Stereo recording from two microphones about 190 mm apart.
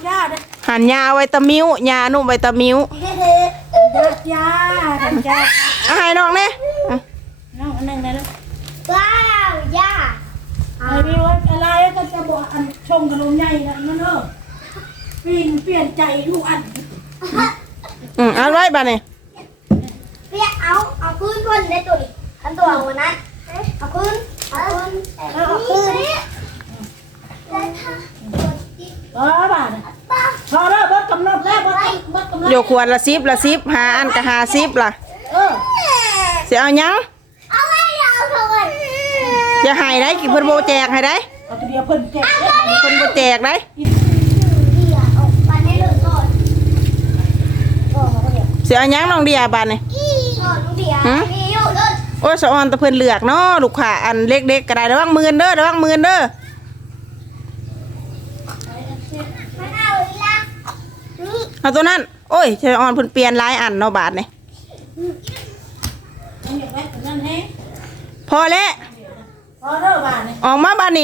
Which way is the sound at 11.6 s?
35° right (ahead or behind).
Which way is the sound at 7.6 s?
5° right (ahead or behind).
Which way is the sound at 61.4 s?
Centre (ahead or behind).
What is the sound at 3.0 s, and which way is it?
Child singing, 20° left (ahead or behind).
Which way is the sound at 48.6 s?
Centre (ahead or behind).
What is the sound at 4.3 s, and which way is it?
A child's voice, 20° right (ahead or behind).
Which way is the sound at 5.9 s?
5° right (ahead or behind).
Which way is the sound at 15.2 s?
65° right (ahead or behind).